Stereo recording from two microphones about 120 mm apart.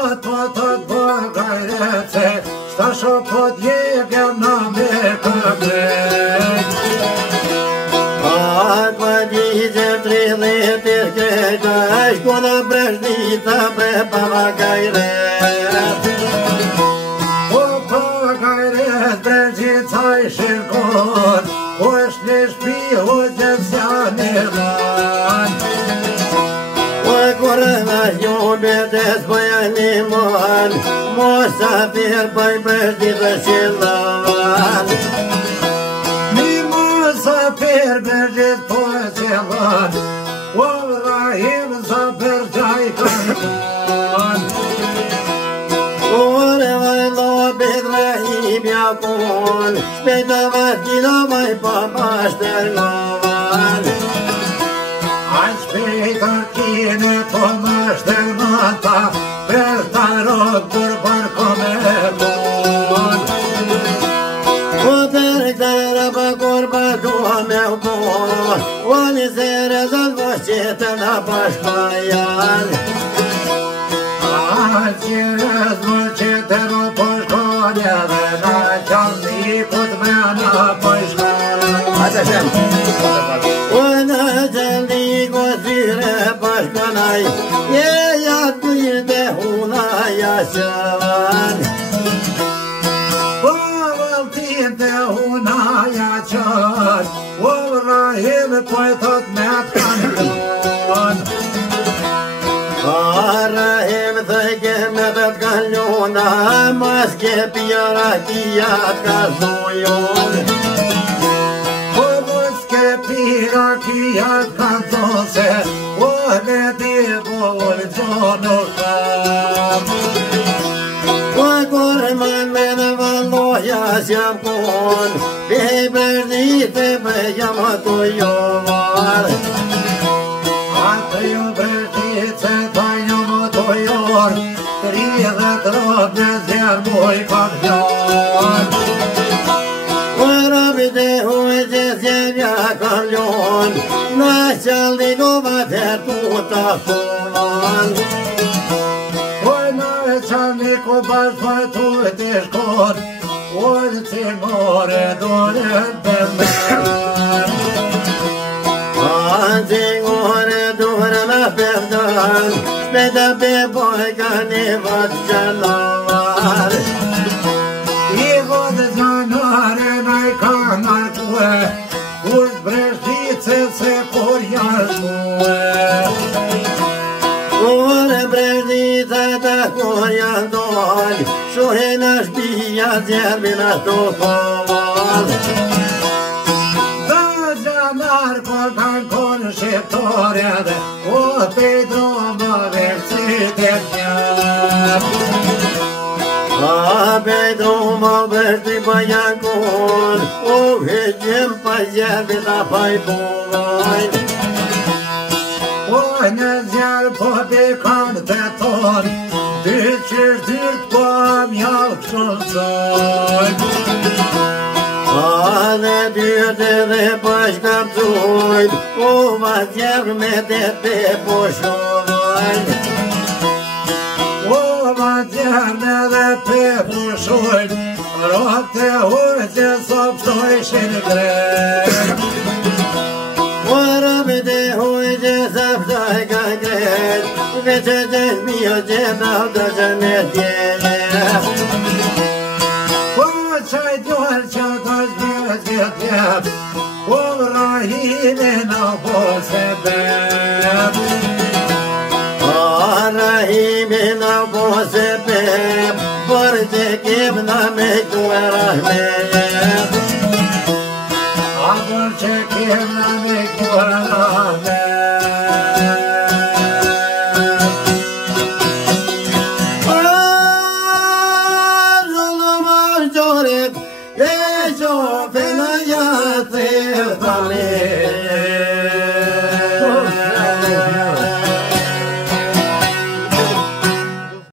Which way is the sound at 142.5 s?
Centre (ahead or behind).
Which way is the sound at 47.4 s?
5° left (ahead or behind).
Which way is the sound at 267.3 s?
Centre (ahead or behind).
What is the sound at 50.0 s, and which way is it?
Music, centre (ahead or behind).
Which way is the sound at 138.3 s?
Centre (ahead or behind).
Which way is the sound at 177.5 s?
Centre (ahead or behind).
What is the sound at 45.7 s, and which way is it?
Music, centre (ahead or behind).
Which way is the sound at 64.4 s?
Centre (ahead or behind).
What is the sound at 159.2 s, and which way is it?
Music, centre (ahead or behind).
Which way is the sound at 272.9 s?
Centre (ahead or behind).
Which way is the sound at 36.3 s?
Centre (ahead or behind).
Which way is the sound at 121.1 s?
Centre (ahead or behind).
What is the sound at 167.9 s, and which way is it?
Music, 35° right (ahead or behind).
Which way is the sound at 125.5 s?
Centre (ahead or behind).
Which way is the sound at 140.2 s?
Centre (ahead or behind).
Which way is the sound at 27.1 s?
5° left (ahead or behind).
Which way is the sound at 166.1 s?
Centre (ahead or behind).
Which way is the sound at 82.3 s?
Centre (ahead or behind).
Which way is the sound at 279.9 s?
20° right (ahead or behind).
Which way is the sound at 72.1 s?
Centre (ahead or behind).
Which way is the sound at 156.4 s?
Centre (ahead or behind).